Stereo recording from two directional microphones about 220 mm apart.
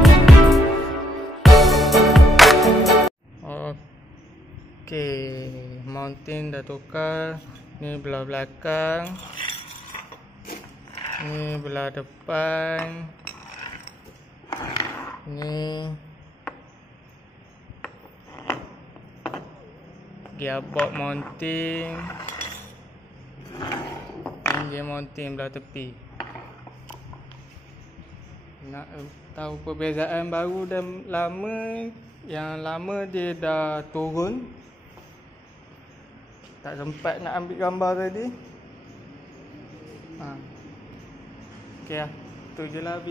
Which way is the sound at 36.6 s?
10° left (ahead or behind).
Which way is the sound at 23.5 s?
20° left (ahead or behind).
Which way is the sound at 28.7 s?
5° left (ahead or behind).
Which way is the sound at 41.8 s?
10° left (ahead or behind).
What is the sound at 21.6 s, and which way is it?
Cutlery, 5° left (ahead or behind).